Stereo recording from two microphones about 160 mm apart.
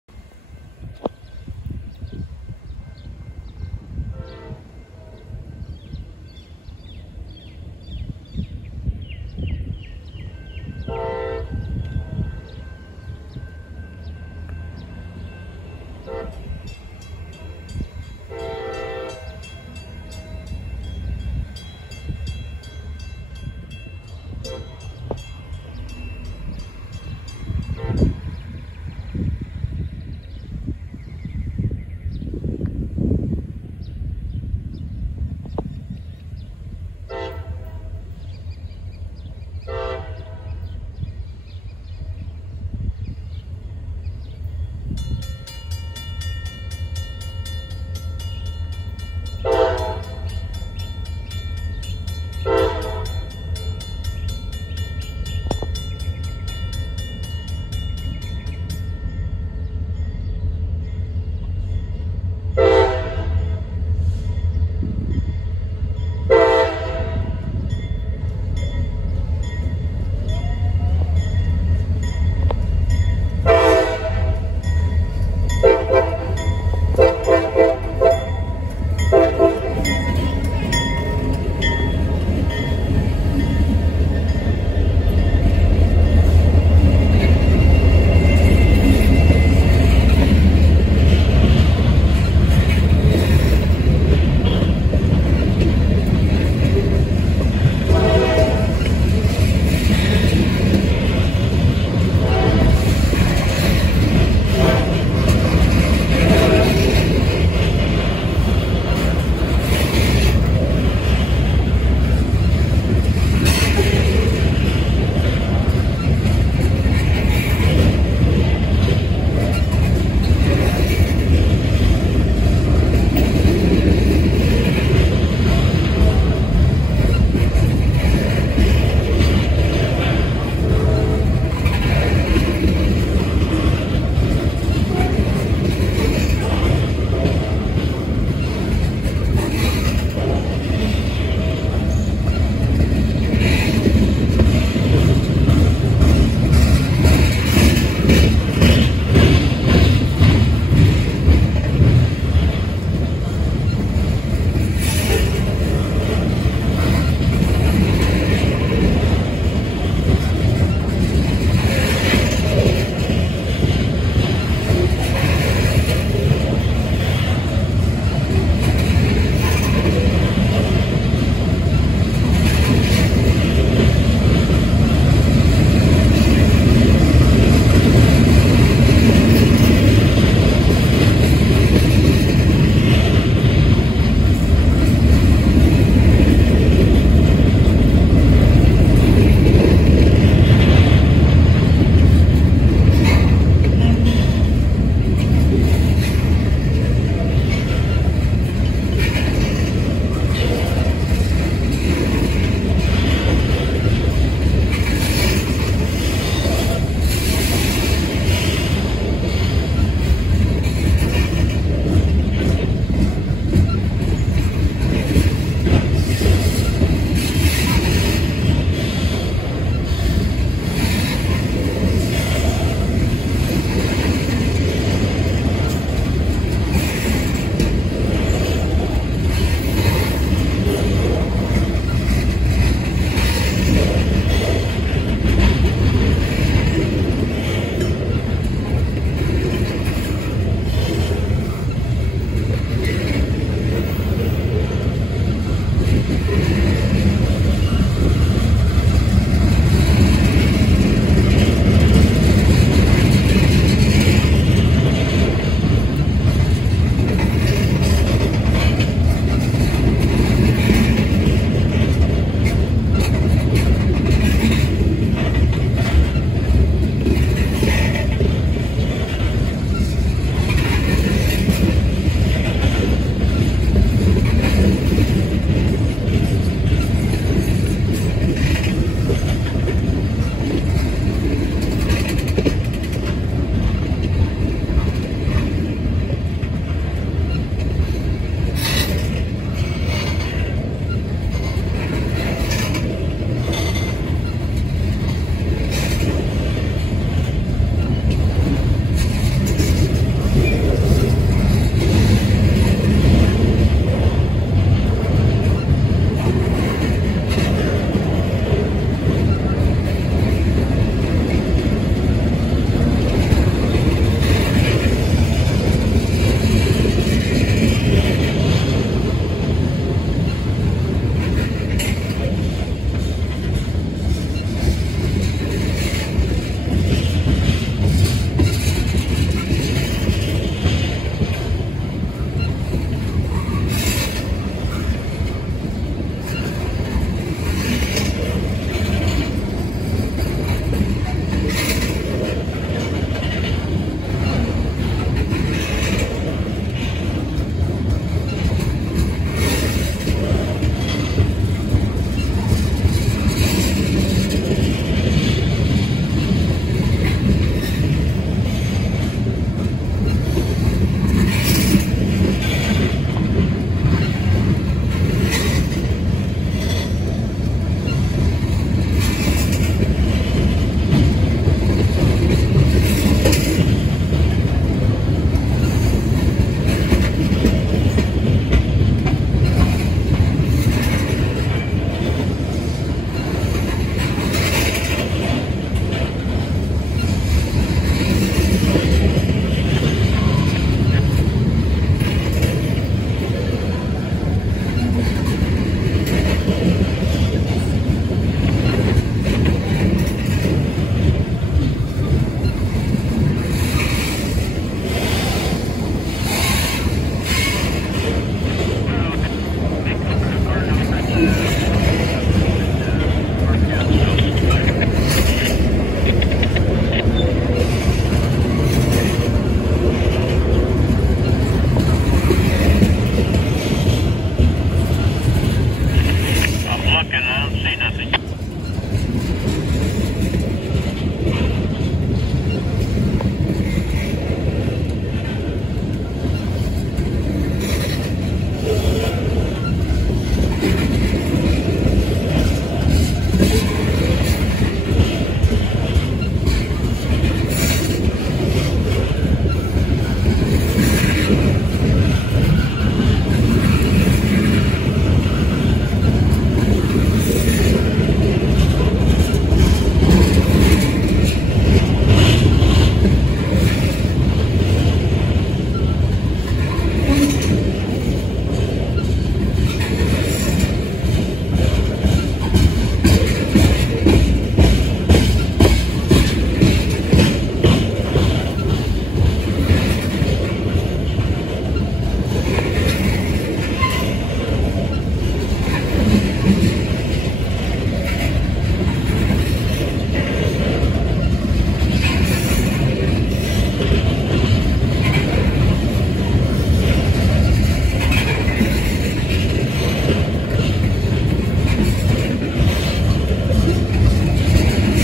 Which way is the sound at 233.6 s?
65° right (ahead or behind).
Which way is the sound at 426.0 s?
65° right (ahead or behind).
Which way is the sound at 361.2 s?
65° right (ahead or behind).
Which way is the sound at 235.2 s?
35° right (ahead or behind).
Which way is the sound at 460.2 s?
65° right (ahead or behind).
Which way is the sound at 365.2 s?
60° right (ahead or behind).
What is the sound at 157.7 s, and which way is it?
Vehicle, 65° right (ahead or behind).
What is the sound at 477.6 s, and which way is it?
Vehicle, 40° right (ahead or behind).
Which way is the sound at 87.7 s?
35° right (ahead or behind).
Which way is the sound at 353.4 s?
70° right (ahead or behind).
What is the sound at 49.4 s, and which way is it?
Train, centre (ahead or behind).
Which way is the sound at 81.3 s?
50° right (ahead or behind).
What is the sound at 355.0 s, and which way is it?
Vehicle, 35° right (ahead or behind).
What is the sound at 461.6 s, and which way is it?
Vehicle, 50° right (ahead or behind).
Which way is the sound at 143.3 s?
70° right (ahead or behind).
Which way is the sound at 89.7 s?
70° right (ahead or behind).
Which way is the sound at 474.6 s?
40° right (ahead or behind).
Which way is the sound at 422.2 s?
65° right (ahead or behind).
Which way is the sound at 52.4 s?
Centre (ahead or behind).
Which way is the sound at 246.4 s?
70° right (ahead or behind).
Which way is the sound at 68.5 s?
Centre (ahead or behind).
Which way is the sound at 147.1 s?
65° right (ahead or behind).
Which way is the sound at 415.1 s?
65° right (ahead or behind).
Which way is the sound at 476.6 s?
55° right (ahead or behind).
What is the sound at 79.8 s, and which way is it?
Music, 70° right (ahead or behind).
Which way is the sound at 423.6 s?
40° right (ahead or behind).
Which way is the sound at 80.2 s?
55° right (ahead or behind).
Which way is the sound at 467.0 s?
65° right (ahead or behind).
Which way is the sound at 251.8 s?
40° right (ahead or behind).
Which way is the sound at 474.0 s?
60° right (ahead or behind).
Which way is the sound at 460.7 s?
90° right.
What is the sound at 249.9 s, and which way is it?
Vehicle, 70° right (ahead or behind).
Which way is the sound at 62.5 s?
Centre (ahead or behind).